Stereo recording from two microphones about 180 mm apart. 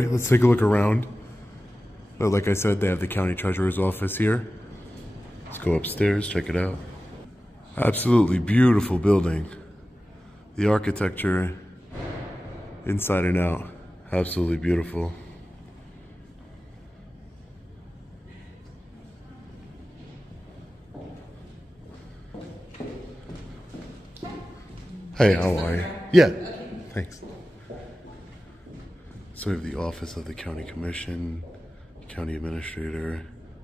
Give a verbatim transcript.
Let's take a look around. Like I said, they have the county treasurer's office here. Let's go upstairs, check it out. Absolutely beautiful building. The architecture, inside and out, absolutely beautiful. Hey, how are you? Yeah, thanks. So we have the office of the county commission, county administrator,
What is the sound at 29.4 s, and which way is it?
Speech, 5° left (ahead or behind).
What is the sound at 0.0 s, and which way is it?
A man's voice, 15° left (ahead or behind).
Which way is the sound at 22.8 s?
25° left (ahead or behind).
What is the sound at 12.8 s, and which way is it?
A man's voice, 15° left (ahead or behind).